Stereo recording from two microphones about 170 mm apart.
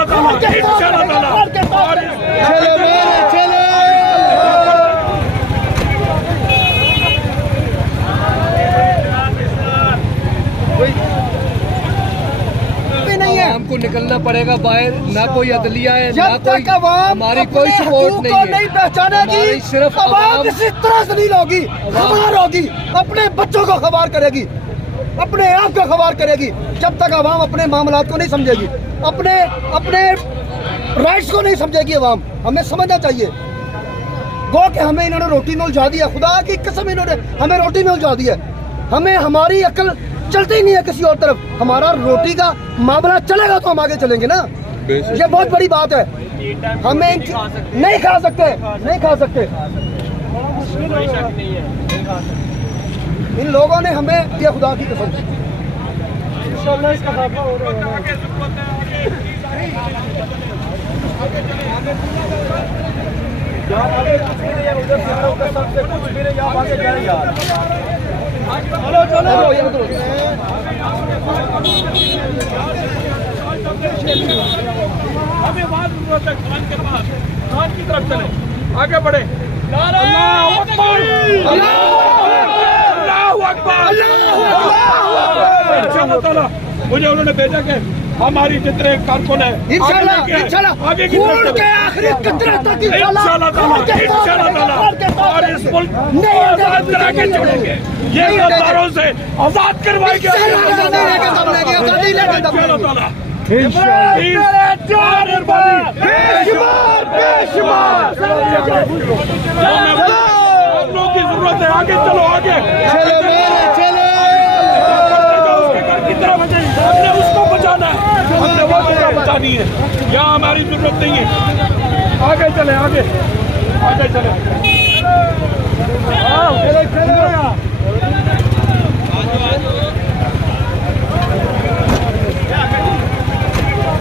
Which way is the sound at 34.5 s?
15° right (ahead or behind).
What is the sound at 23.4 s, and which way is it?
A man's voice, 20° right (ahead or behind).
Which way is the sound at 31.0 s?
30° right (ahead or behind).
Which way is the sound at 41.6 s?
20° right (ahead or behind).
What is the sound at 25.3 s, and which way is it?
A man's voice, 25° right (ahead or behind).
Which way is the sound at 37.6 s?
20° right (ahead or behind).